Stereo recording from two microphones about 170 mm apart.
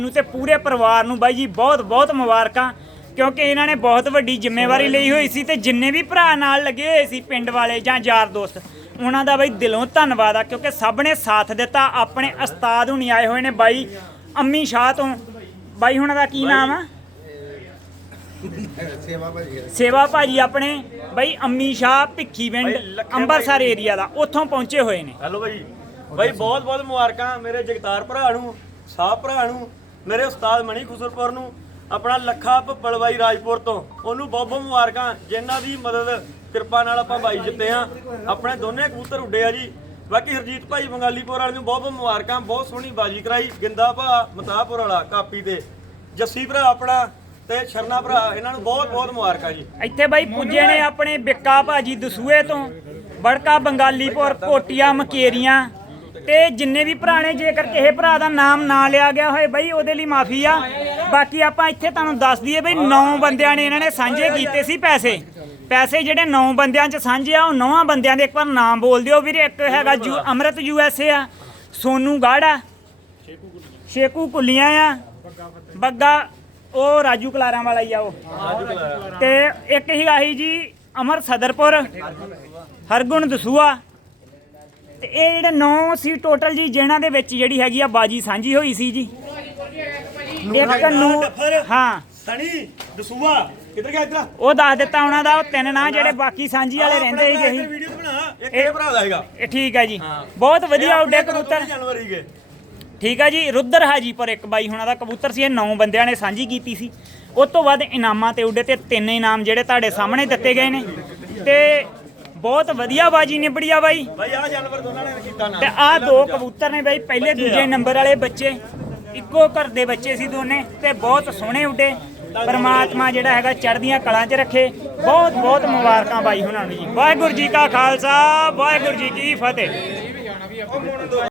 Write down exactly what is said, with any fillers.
ਤੇ ਪੂਰੇ ਪਰਿਵਾਰ ਨੂੰ ਬਾਈ ਜੀ ਬਹੁਤ ਬਹੁਤ ਮੁਬਾਰਕਾਂ, ਕਿਉਂਕਿ ਇਹਨਾਂ ਨੇ ਬਹੁਤ ਵੱਡੀ ਜ਼ਿੰਮੇਵਾਰੀ ਲਈ ਹੋਈ ਸੀ ਤੇ ਜਿੰਨੇ ਵੀ ਭਰਾ ਨਾਲ ਲੱਗੇ ਹੋਏ ਸੀ ਪਿੰਡ ਵਾਲੇ ਜਾਂ ਯਾਰ ਦੋਸਤ, ਉਹਨਾਂ ਦਾ ਬਾਈ ਦਿਲੋਂ ਧੰਨਵਾਦ ਆ, ਕਿਉਂਕਿ ਸਭ ਨੇ ਸਾਥ ਦਿੱਤਾ। ਆਪਣੇ ਉਸਤਾਦ ਹੁਣੀ ਆਏ ਹੋਏ ਨੇ ਬਾਈ ਅੰਮੀ ਸ਼ਾਹ ਤੋਂ, ਬਾਈ ਹੁਣਾਂ ਦਾ ਕੀ ਨਾਮ ਆ? ਸੇਵਾ ਭਾਜੀ। ਸੇਵਾ ਭਾਜੀ ਆਪਣੇ ਬਾਈ ਅੰਮੀ ਸ਼ਾਹ ਭਿੱਖੀ ਪਿੰਡ ਅੰਮ੍ਰਿਤਸਰ ਏਰੀਆ ਦਾ, ਉੱਥੋਂ ਪਹੁੰਚੇ ਹੋਏ ਨੇ। ਹੈਲੋ ਬਾਈ, ਬਾਈ ਬਹੁਤ ਬਹੁਤ ਮੁਬਾਰਕਾਂ ਮੇਰੇ ਜਗਤਾਰ ਭਰਾ ਨੂੰ, ਸਾਹ ਭਰਾ ਨੂੰ, ਮੇਰੇ ਉਸਤਾਦ ਮਣੀ ਖੁਸਰਪੁਰ ਨੂੰ, ਆਪਣਾ ਲੱਖਾ ਭੱਬਲ ਬਾਈ ਰਾਜਪੁਰ ਤੋਂ, ਉਹਨੂੰ ਬਹੁਤ ਬਹੁਤ ਮੁਬਾਰਕਾਂ ਜਿਨ੍ਹਾਂ ਦੀ ਮਦਦ ਕਿਰਪਾ ਨਾਲ ਆਪਾਂ ਬਾਈ ਜਿੱਤੇ ਆ। ਆਪਣੇ ਦੋਨੇ ਕਬੂਤਰ ਉੱਡੇ ਆ ਜੀ। ਬਾਕੀ ਹਰਜੀਤ ਭਾਈ ਬੰਗਾਲੀਪੁਰ ਵਾਲੇ ਨੂੰ ਬਹੁਤ ਬਹੁਤ ਮੁਬਾਰਕਾਂ, ਬਹੁਤ ਸੋਹਣੀ ਬਾਜੀ ਕਰਾਈ। ਗਿੰਦਾ ਭਾ ਮਤਾਪੁਰ ਵਾਲਾ ਕਾਪੀ ਤੇ, ਜੱਸੀ ਭਰਾ ਆਪਣਾ ਤੇ ਸ਼ਰਨਾ ਭਰਾ, ਇਹਨਾਂ ਨੂੰ ਬਹੁਤ ਬਹੁਤ ਮੁਬਾਰਕਾਂ ਜੀ। ਇੱਥੇ ਬਾਈ ਪੁੱਜੇ ਨੇ ਆਪਣੇ ਬਿੱਕਾ ਭਾਜੀ ਦਸੂਏ ਤੋਂ, ਬੜਕਾ ਬੰਗਾਲੀਪੁਰ, ਕੋਟੀਆਂ ਮਕੇਰੀਆਂ ਤੇ ਜਿੰਨੇ ਵੀ ਭਰਾ ਨੇ। ਜੇਕਰ ਕਿਸੇ ਭਰਾ ਦਾ ਨਾਮ ਨਾ ਲਿਆ ਗਿਆ ਹੋਏ ਬਾਈ ਉਹਦੇ ਲਈ ਮਾਫੀ ਆ। ਬਾਕੀ ਆਪਾਂ ਇੱਥੇ ਤੁਹਾਨੂੰ ਦੱਸ ਦਈਏ ਬਈ ਨੌ ਬੰਦਿਆਂ ਨੇ ਇਹਨਾਂ ਨੇ ਸਾਂਝੇ ਕੀਤੇ ਸੀ ਪੈਸੇ। ਪੈਸੇ ਜਿਹੜੇ ਨੌ ਬੰਦਿਆਂ 'ਚ ਸਾਂਝੇ ਆ, ਉਹ ਨੌਵਾਂ ਬੰਦਿਆਂ ਦੇ ਇੱਕ ਵਾਰ ਨਾਮ ਬੋਲ ਦਿਓ ਵੀਰੇ। ਇੱਕ ਹੈਗਾ ਜੂ ਅੰਮ੍ਰਿਤ ਯੂ ਐਸ ਏ ਆ, ਸੋਨੂ ਗਾੜਾ, ਸ਼ੇਕੂ ਕੁੱਲੀਆਂ ਆ, ਬੱਗਾ ਉਹ ਰਾਜੂ ਕਲਾਰਾਂ ਵਾਲਾ ਹੀ ਆ ਉਹ, ਤੇ ਇੱਕ ਹੀਗਾ ਸੀ ਜੀ ਅਮਰ ਸਦਰਪੁਰ, ਹਰਗੁਣ ਦਸੂਆ। ਤੇ ਇਹ ਜਿਹੜੇ ਨੌ ਸੀ ਟੋਟਲ ਜੀ, ਜਿਨ੍ਹਾਂ ਦੇ ਵਿੱਚ ਜਿਹੜੀ ਹੈਗੀ ਆ ਬਾਜੀ ਸਾਂਝੀ ਹੋਈ ਸੀ ਜੀ। ਇੱਕ ਨੂੰ ਹਾਂ ਸਣੀ ਦਸੂਆ ਕਿੱਧਰ ਗਿਆ? ਇੱਧਰ ਉਹ ਦੱਸ ਦਿੱਤਾ ਉਹਨਾਂ ਦਾ, ਉਹ ਤਿੰਨ ਨਾਂ ਜਿਹੜੇ ਬਾਕੀ ਸਾਂਝੀ ਵਾਲੇ ਰਹਿੰਦੇ ਸੀਗੇ। ਇਹ ਵੀਡੀਓ ਬਣਾ, ਇੱਕ ਇਹ ਭਰਾ ਦਾ ਹੈਗਾ ਇਹ। ਠੀਕ ਹੈ ਜੀ, ਬਹੁਤ ਵਧੀਆ ਉੱਡੇ ਕਬੂਤਰ। ਠੀਕ ਹੈ ਜੀ। ਰੁੱਦਰ ਹਾਜੀਪੁਰ ਇੱਕ ਬਾਈ ਹੁਣਾਂ ਦਾ ਕਬੂਤਰ ਸੀ, ਇਹ ਨੌ ਬੰਦਿਆਂ ਨੇ ਸਾਂਝੀ ਕੀਤੀ ਸੀ। ਉਸ ਤੋਂ ਬਾਅਦ ਇਨਾਮਾਂ ਤੇ ਉੱਡੇ ਤੇ ਤਿੰਨ ਇਨਾਮ ਜਿਹੜੇ ਤੁਹਾਡੇ ਸਾਹਮਣੇ ਦਿੱਤੇ ਗਏ ਨੇ ਤੇ ਬਹੁਤ ਵਧੀਆ ਬਾਜੀ ਨਿਬੜੀ ਆ ਬਾਈ। ਬਾਈ ਆ ਜਾਨਵਰ ਦੋਨਾਂ ਨੇ ਕੀਤਾ ਨਾ, ਤੇ ਆ ਦੋ ਕਬੂਤਰ ਨੇ ਬਾਈ ਪਹਿਲੇ ਦੂਜੇ ਨੰਬਰ ਵਾਲੇ ਬੱਚੇ, ਇੱਕੋ ਘਰ ਦੇ ਬੱਚੇ ਸੀ ਦੋਨੇ, ਤੇ ਬਹੁਤ ਸੋਹਣੇ ਉੱਡੇ। ਪਰਮਾਤਮਾ ਜਿਹੜਾ ਹੈਗਾ ਚੜ੍ਹਦੀਆਂ ਕਲਾਂ 'ਚ ਰੱਖੇ। ਬਹੁਤ ਬਹੁਤ ਮੁਬਾਰਕਾਂ ਬਾਈ ਹੁਣਾਂ ਨੂੰ ਜੀ। ਵਾਹਿਗੁਰੂ ਜੀ ਕਾ ਖਾਲਸਾ, ਵਾਹਿਗੁਰੂ ਜੀ ਕੀ ਫਤਿਹ।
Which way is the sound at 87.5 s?
10° left (ahead or behind).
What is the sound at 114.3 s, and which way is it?
A man's voice, 20° left (ahead or behind).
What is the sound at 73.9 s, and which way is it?
Speech, 15° left (ahead or behind).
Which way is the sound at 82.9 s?
5° left (ahead or behind).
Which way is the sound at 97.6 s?
55° right (ahead or behind).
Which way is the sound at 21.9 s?
Centre (ahead or behind).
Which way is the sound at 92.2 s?
65° right (ahead or behind).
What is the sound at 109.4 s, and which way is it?
A man's voice, centre (ahead or behind).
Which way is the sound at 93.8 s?
40° right (ahead or behind).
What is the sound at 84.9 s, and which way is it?
Speech, 15° left (ahead or behind).